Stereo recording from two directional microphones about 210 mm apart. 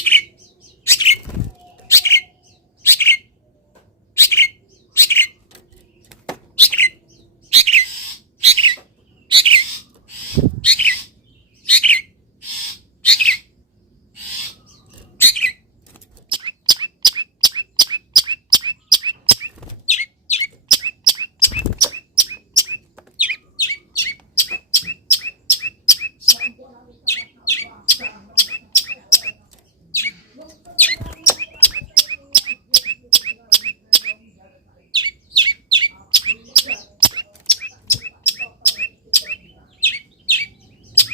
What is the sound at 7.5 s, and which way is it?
Bird, 30° right (ahead or behind).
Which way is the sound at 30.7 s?
10° left (ahead or behind).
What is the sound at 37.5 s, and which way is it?
Chirp, 5° left (ahead or behind).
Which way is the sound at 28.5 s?
15° left (ahead or behind).